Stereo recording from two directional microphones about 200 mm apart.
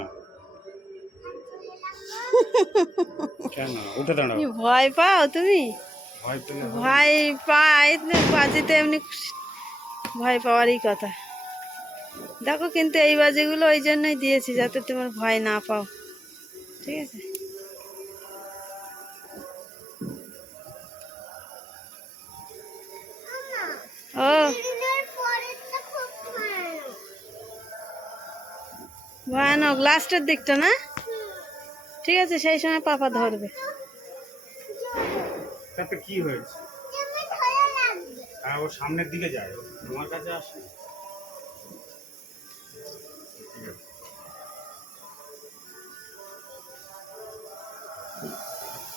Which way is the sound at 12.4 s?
Centre (ahead or behind).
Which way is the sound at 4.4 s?
Centre (ahead or behind).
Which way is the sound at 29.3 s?
Centre (ahead or behind).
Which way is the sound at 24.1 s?
5° right (ahead or behind).